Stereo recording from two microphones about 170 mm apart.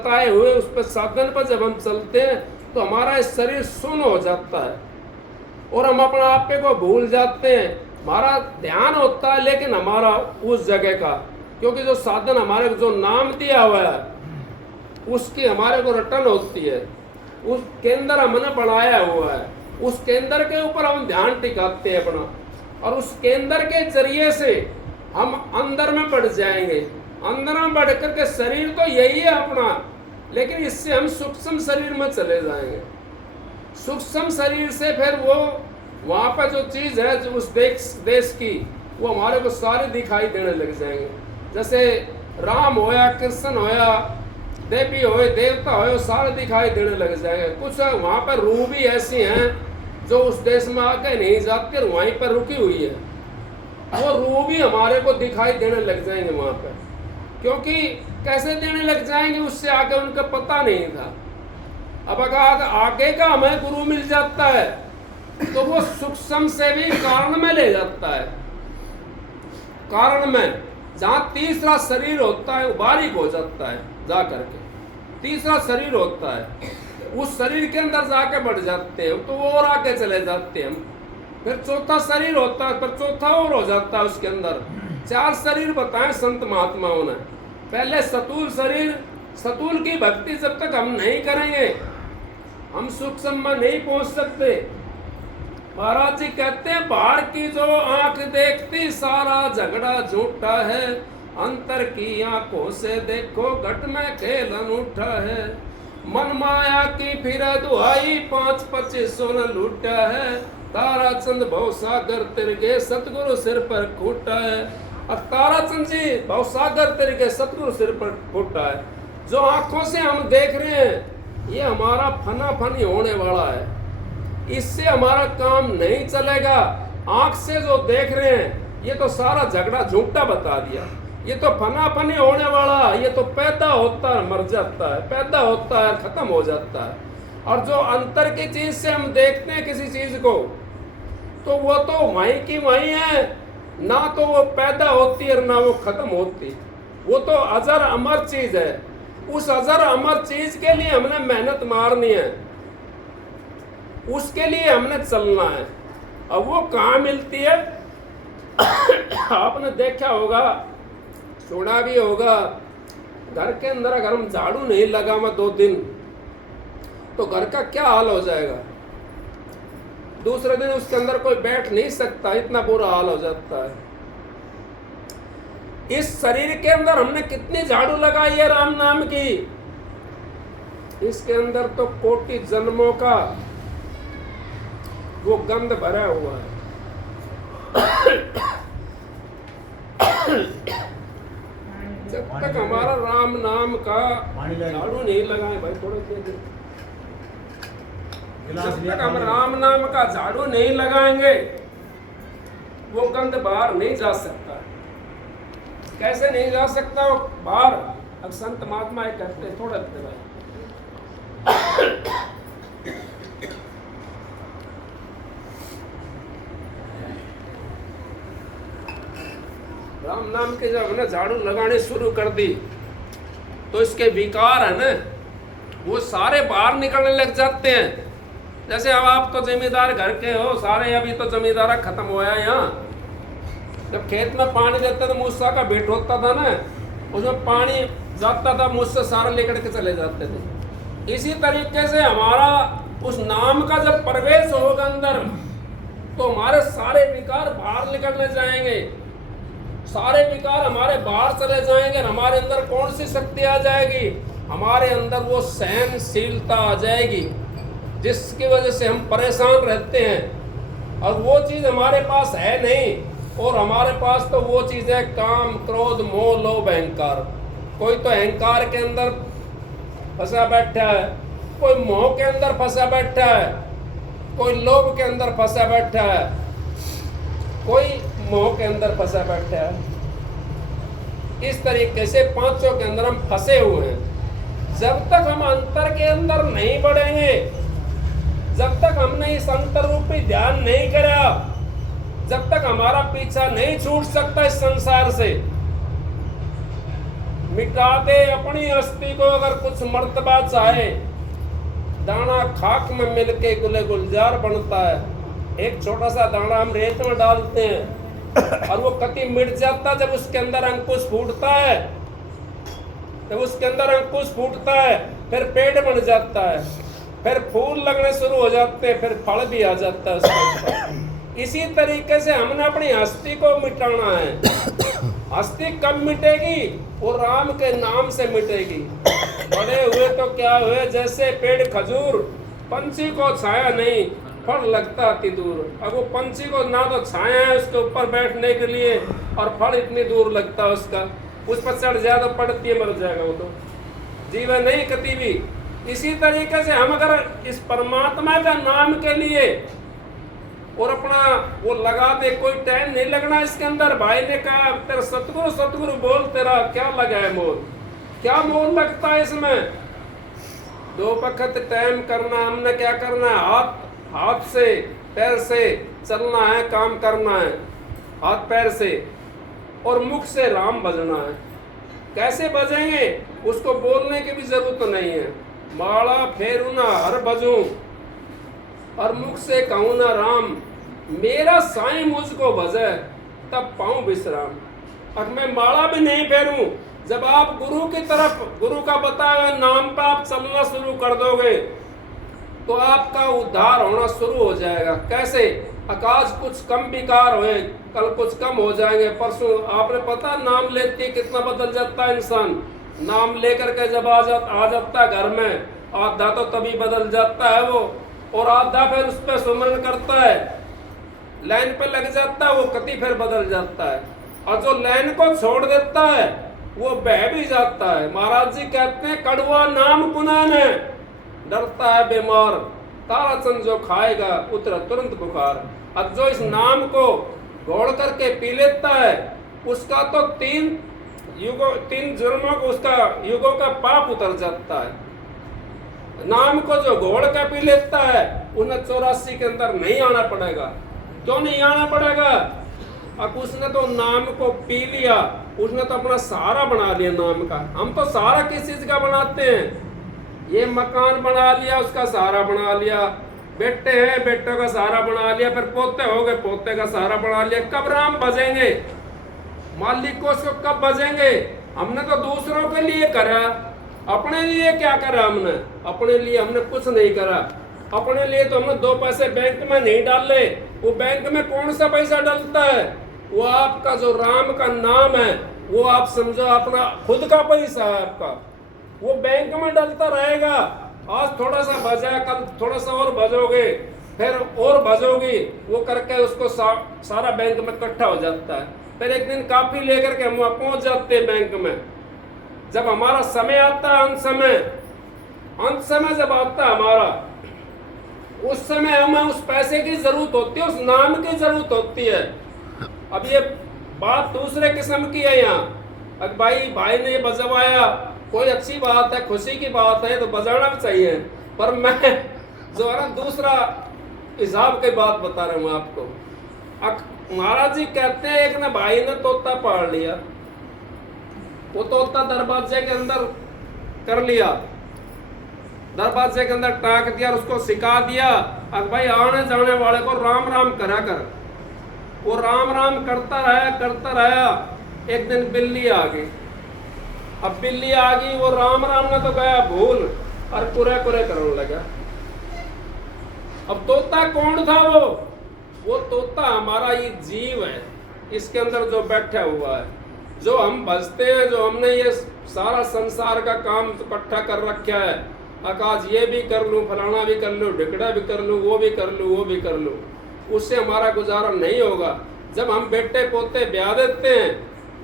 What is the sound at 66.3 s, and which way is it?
A woman's voice, 20° right (ahead or behind).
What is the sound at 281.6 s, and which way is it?
A man's voice, 20° right (ahead or behind).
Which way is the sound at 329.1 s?
Centre (ahead or behind).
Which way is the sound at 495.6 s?
20° right (ahead or behind).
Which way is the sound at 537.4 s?
20° right (ahead or behind).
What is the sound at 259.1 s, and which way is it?
A man's voice, 25° right (ahead or behind).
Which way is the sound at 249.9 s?
25° right (ahead or behind).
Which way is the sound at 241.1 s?
25° right (ahead or behind).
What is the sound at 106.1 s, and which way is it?
Speech, 20° right (ahead or behind).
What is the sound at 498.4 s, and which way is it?
A woman's voice, 15° right (ahead or behind).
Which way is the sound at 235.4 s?
30° right (ahead or behind).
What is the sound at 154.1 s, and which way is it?
A man's voice, 20° right (ahead or behind).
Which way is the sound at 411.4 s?
20° right (ahead or behind).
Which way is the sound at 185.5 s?
20° right (ahead or behind).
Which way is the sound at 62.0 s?
20° right (ahead or behind).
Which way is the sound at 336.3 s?
15° right (ahead or behind).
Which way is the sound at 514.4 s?
20° right (ahead or behind).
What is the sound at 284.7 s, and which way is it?
A man's voice, 20° right (ahead or behind).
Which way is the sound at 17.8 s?
20° right (ahead or behind).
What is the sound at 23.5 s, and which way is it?
A woman's voice, 20° right (ahead or behind).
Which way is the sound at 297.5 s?
20° right (ahead or behind).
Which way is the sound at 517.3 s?
15° right (ahead or behind).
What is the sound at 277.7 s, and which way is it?
A man's voice, 20° right (ahead or behind).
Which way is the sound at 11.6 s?
20° right (ahead or behind).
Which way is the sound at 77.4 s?
20° right (ahead or behind).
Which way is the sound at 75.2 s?
20° right (ahead or behind).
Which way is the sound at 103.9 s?
20° right (ahead or behind).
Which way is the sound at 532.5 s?
5° left (ahead or behind).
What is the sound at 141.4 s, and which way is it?
A man's voice, 20° right (ahead or behind).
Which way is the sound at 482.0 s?
20° right (ahead or behind).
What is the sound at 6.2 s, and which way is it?
A woman's voice, 20° right (ahead or behind).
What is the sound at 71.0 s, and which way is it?
Speech, 20° right (ahead or behind).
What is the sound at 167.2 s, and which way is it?
A woman's voice, 20° right (ahead or behind).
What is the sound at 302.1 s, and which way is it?
A man's voice, 20° right (ahead or behind).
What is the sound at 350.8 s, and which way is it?
A woman's voice, 15° right (ahead or behind).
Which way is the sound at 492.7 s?
15° right (ahead or behind).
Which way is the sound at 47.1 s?
20° right (ahead or behind).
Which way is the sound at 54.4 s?
20° right (ahead or behind).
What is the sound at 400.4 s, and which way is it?
A man's voice, 20° right (ahead or behind).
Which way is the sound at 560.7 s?
25° right (ahead or behind).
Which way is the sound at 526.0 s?
10° right (ahead or behind).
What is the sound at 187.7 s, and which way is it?
Cough, 20° right (ahead or behind).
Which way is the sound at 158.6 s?
15° right (ahead or behind).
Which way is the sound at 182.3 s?
20° right (ahead or behind).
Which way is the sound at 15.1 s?
20° right (ahead or behind).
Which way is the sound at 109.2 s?
25° right (ahead or behind).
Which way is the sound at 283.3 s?
20° right (ahead or behind).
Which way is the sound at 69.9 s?
20° right (ahead or behind).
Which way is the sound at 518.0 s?
20° right (ahead or behind).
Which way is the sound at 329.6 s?
15° right (ahead or behind).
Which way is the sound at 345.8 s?
15° right (ahead or behind).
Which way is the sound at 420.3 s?
20° right (ahead or behind).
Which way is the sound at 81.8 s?
20° right (ahead or behind).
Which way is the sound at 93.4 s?
15° right (ahead or behind).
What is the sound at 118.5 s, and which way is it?
A man's voice, 15° right (ahead or behind).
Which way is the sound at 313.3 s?
20° right (ahead or behind).